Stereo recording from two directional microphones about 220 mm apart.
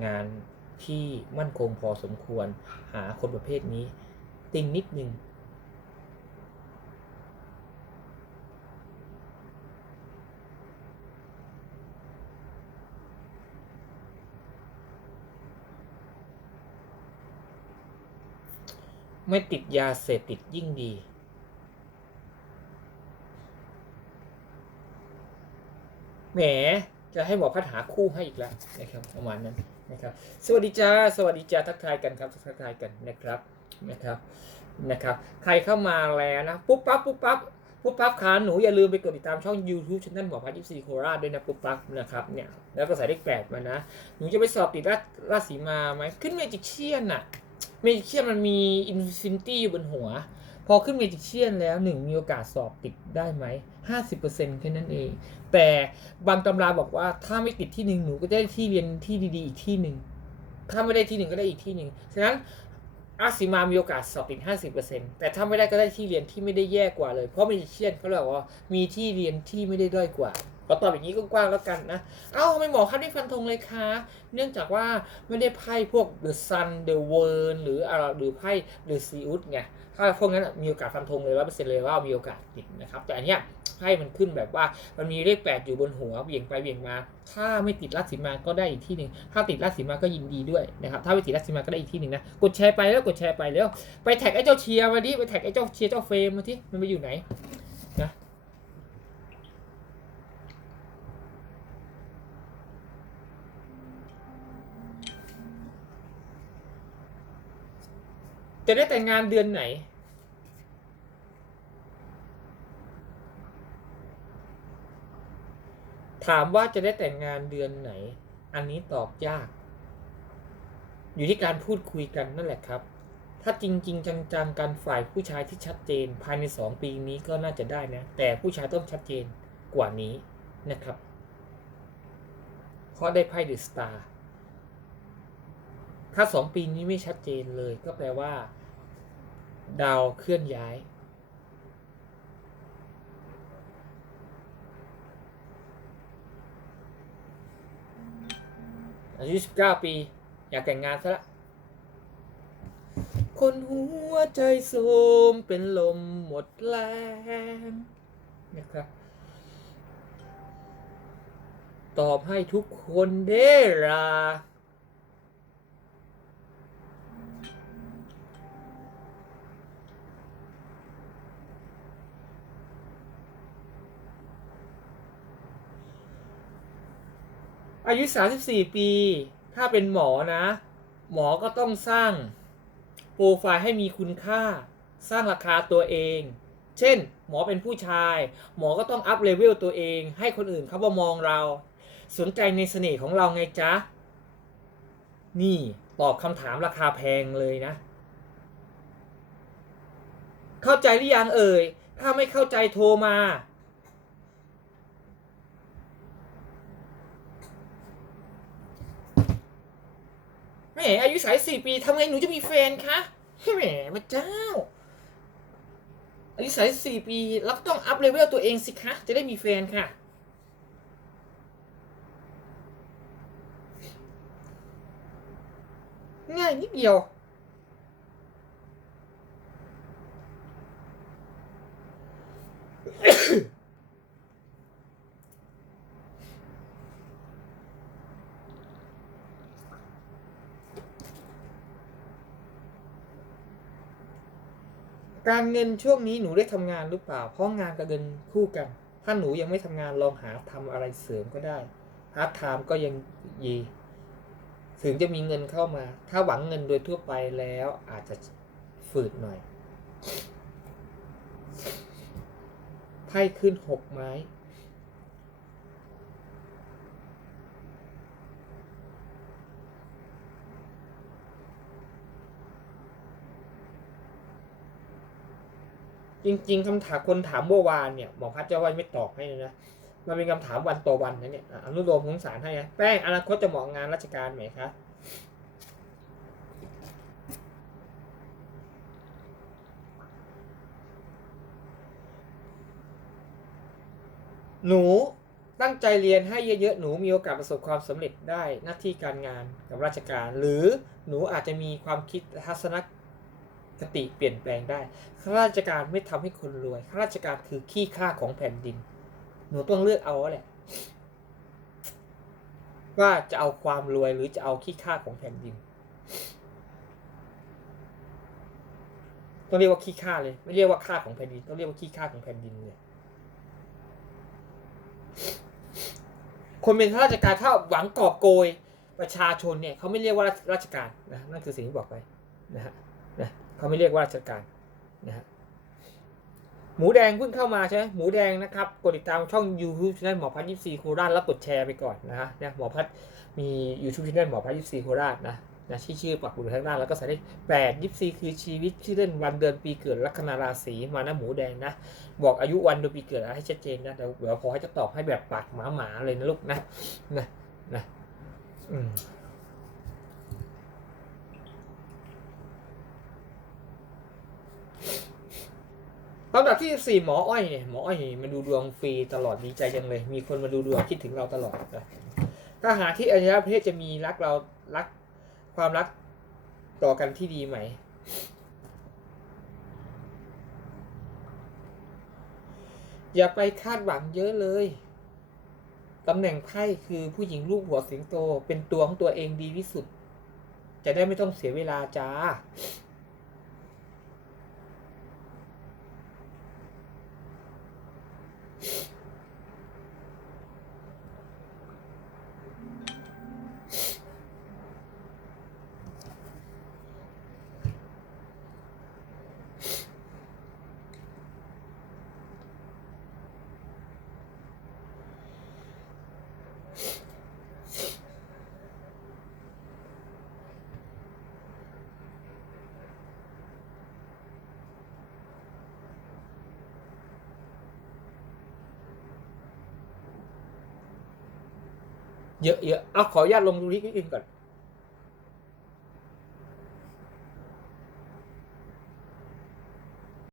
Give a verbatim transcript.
งานที่มั่นคงพอสมควรหาคนประเภทนี้ติงนิดนึงไม่ติดยาเสพติดยิ่งดีแหมจะให้หมอพัดหาคู่ให้อีกแล้วนะครับประมาณนั้นนะครับสวัสดีจ้าสวัสดีจ้าทักทายกันครับทักทายกันนะครับนะครับนะครับใครเข้ามาแล้วนะปุ๊บปั๊บปุ๊บปั๊บปุ๊บปั๊บขาหนูอย่าลืมไปกดติดตามช่อง YouTube Channel หมอพัดยี่สิบสี่โคราชด้วยนะปุ๊บปั๊บนะครับเนี่ยแล้วก็ใส่เลขแปดมานะหนูจะไปสอบติดราชราชสีมาไหมขึ้นเมจิกเชียนน่ะเมจิกเชียนมันมีอินฟินิตี้อยู่บนหัวพอขึ้นเมจิกเชียนแล้วหนึ่งมีโอกาสสอบติดได้ไหม ห้าสิบเปอร์เซ็นต์ แค่นั้นเองแต่บางตำราบอกว่าถ้าไม่ติดที่หนึ่งหนูก็ได้ที่เรียนที่ดีๆอีกที่หนึ่งถ้าไม่ได้ที่หนึ่งก็ได้อีกที่หนึ่งฉะนั้นราชสีมามีโอกาสสอบติด ห้าสิบเปอร์เซ็นต์ แต่ถ้าไม่ได้ก็ได้ที่เรียนที่ไม่ได้แย่กว่าเลยเพราะเมจิกเชียนเขาบอกว่ามีที่เรียนที่ไม่ได้ด้อยกว่าขอตอบอย่างนี้กว้างๆแล้วกันนะเอ้าไม่หมอครับได้ฟันธงเลยคะเนื่องจากว่าไม่ได้ไพ่พวก The Sun The World หรืออะไรหรือไพ่ The Seus ไงถ้าพวกนั้นมีโอกาสฟันธงเลย ร้อยเปอร์เซ็นต์ เลยว่ามีโอกาสติดนะครับแต่อันเนี้ยไพ่มันขึ้นแบบว่ามันมีเลขแปดอยู่บนหัวเบี่ยงไปเบี่ยงมาถ้าไม่ติดราชสีมาก็ได้อีกที่หนึ่งถ้าติดราชสีมาก็ยินดีด้วยนะครับถ้าไม่ติดราชสีมาก็ได้อีกที่หนึ่งนะกดแชร์ไปแล้วกดแชร์ไปแล้วไปแท็กไอ้เจ้าเชียร์มาดิไปแท็กไอ้เจ้าเชียร์เจ้าเฟรมมาที่มันไปอยู่ไหนนะจะได้แต่งงานเดือนไหนถามว่าจะได้แต่งงานเดือนไหนอันนี้ตอบยากอยู่ที่การพูดคุยกันนั่นแหละครับถ้าจริงๆจังๆกันฝ่ายผู้ชายที่ชัดเจนภายในสองปีนี้ก็น่าจะได้นะแต่ผู้ชายต้องชัดเจนกว่านี้นะครับเพราะได้ไพ่เดอะสตาร์ถ้าสองปีนี้ไม่ชัดเจนเลยก็แปลว่าดาวเคลื่อนย้ายอายุสิบเก้าปีอยากแต่งงานซะละคนหัวใจโทรมเป็นลมหมดแรงนะครับตอบให้ทุกคนได้ราอายุสามสิบสี่ปีถ้าเป็นหมอนะหมอก็ต้องสร้างโปรไฟล์ให้มีคุณค่าสร้างราคาตัวเองเช่นหมอเป็นผู้ชายหมอก็ต้องอัพเลเวลตัวเองให้คนอื่นเขามามองเราสนใจในเสน่ห์ของเราไงจ๊ะนี่ตอบคำถามราคาแพงเลยนะเข้าใจหรือยังเอ่ยถ้าไม่เข้าใจโทรมาแหมอายุสายสี่ปีทำไงหนูจะมีแฟนคะแหมพระเจ้าอายุสายสี่ปีแล้วต้องอัพเลเวลตัวเองสิคะจะได้มีแฟนค่ะง่ายนิดเดียว การเงินช่วงนี้หนูได้ทำงานหรือเปล่าเพราะงานกับเงินคู่กันถ้าหนูยังไม่ทำงานลองหาทำอะไรเสริมก็ได้พาร์ทไทม์ก็ยังดีถึงจะมีเงินเข้ามาถ้าหวังเงินโดยทั่วไปแล้วอาจจะฝืดหน่อยไพ่ขึ้นหกไม้จริงๆคำถามคนถามเมื่อวานเนี่ยหมอพัดเจ้าว่าไม่ตอบให้เลยนะมันเป็นคำถามวันต่อวันนะเนี่ยอนุโลมของศาลให้นะแป้งอนาคตจะเหมาะงานราชการไหมคะหนูตั้งใจเรียนให้เยอะๆหนูมีโอกาสประสบความสำเร็จได้หน้าที่การงานกับราชการหรือหนูอาจจะมีความคิดทัศนคติเปลี่ยนแปลงได้ข้าราชการไม่ทำให้คนรวยข้าราชการคือขี้ข้าของแผ่นดินหนูต้องเลือกเอาแหละว่าจะเอาความรวยหรือจะเอาขี้ข้าของแผ่นดินต้องเรียกว่าขี้ข้าเลยไม่เรียกว่าข้าของแผ่นดินต้องเรียกว่าขี้ข้าของแผ่นดินเลยคนเป็นข้าราชการถ้าหวังกอบโกยประชาชนเนี่ยเขาไม่เรียกว่าราชการนะนั่นคือสิ่งที่บอกไปนะฮะนะเขาไม่เรียกว่าราชการนะฮะหมูแดงเพิ่งเข้ามาใช่ไหมหมูแดงนะครับกดติดตามช่อง YouTube ช่องหมอพัดยี่สิบสี่โคราชแล้วกดแชร์ไปก่อนนะฮะเนี่ยหมอพัดมี YouTube ช่องหมอพัดยี่สิบสี่โคราชนะนะชื่อชื่อปักบุตรข้างหน้าแล้วก็ใส่ได้แปด ยี่สิบสี่คือชีวิตชื่อเล่นวันเดือนปีเกิดลัคนาราศีมานะหมูแดงนะบอกอายุวันเดือนปีเกิดให้ชัดเจนนะเดี๋ยวเดี๋ยวพอให้จะตอบให้แบบปากหมาหมาเลยนะลูกนะนะนะอืมลำดับที่สี่หมออ้อยเนี่ยหมออ้อยมาดูดวงฟรีตลอดดีใจจังเลยมีคนมาดูดวงคิดถึงเราตลอดนะถ้าหาที่อวัยวะเพศจะมีรักเรารักความรักต่อกันที่ดีไหมอย่าไปคาดหวังเยอะเลยตำแหน่งไพ่คือผู้หญิงลูกหัวสิงโตเป็นตัวของตัวเองดีที่สุดจะได้ไม่ต้องเสียเวลาจ้าเยอะๆเอาขออนุญาตลงดูนิดนึงก่อน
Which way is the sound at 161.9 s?
10° left (ahead or behind).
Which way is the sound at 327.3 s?
5° left (ahead or behind).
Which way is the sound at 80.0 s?
5° left (ahead or behind).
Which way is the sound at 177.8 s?
10° left (ahead or behind).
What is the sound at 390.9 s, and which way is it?
Speech, 5° left (ahead or behind).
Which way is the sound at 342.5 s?
10° left (ahead or behind).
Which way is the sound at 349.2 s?
15° right (ahead or behind).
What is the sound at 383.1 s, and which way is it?
Speech, 5° left (ahead or behind).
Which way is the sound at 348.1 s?
10° left (ahead or behind).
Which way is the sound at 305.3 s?
5° left (ahead or behind).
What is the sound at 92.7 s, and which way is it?
Speech, centre (ahead or behind).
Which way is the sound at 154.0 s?
10° left (ahead or behind).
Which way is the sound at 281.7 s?
5° left (ahead or behind).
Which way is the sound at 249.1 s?
5° left (ahead or behind).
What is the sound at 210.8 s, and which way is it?
A woman's voice, 5° left (ahead or behind).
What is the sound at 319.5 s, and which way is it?
Speech, 5° left (ahead or behind).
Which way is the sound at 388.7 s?
5° left (ahead or behind).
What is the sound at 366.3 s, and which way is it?
Speech, 5° left (ahead or behind).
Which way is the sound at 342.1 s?
15° right (ahead or behind).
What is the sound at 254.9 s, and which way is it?
Speech, 5° left (ahead or behind).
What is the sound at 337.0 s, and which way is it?
Speech, 10° left (ahead or behind).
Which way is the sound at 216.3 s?
10° left (ahead or behind).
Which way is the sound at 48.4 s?
5° left (ahead or behind).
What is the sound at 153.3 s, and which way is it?
Female singing, 5° left (ahead or behind).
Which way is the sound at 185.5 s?
10° left (ahead or behind).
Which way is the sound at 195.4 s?
5° left (ahead or behind).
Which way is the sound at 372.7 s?
5° left (ahead or behind).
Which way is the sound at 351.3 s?
10° right (ahead or behind).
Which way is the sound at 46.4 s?
5° left (ahead or behind).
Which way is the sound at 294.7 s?
5° left (ahead or behind).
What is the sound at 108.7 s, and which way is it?
A woman's voice, 5° left (ahead or behind).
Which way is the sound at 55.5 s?
5° left (ahead or behind).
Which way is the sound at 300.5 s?
5° left (ahead or behind).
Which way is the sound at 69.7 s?
5° left (ahead or behind).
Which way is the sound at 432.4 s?
10° left (ahead or behind).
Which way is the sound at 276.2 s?
5° left (ahead or behind).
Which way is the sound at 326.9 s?
20° right (ahead or behind).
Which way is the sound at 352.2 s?
10° left (ahead or behind).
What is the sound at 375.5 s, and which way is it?
Speech, 5° left (ahead or behind).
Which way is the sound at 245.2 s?
5° left (ahead or behind).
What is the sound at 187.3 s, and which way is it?
A woman's voice, 5° left (ahead or behind).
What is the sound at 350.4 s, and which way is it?
Speech, 10° left (ahead or behind).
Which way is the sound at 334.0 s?
15° left (ahead or behind).